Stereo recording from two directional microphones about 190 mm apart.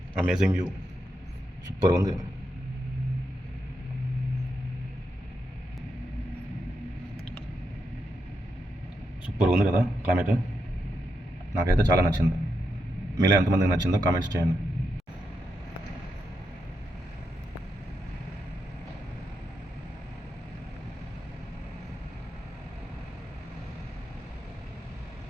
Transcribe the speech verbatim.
Amazing view, super. வந்து super ఉంది కదా క్లైమేట్. నాకైతే చాలా నచ్చింది. మీలో ఎంతమందికి నచ్చిందో కామెంట్స్ చేయండి.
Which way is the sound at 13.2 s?
20° right (ahead or behind).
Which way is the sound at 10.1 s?
10° right (ahead or behind).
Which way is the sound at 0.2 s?
5° right (ahead or behind).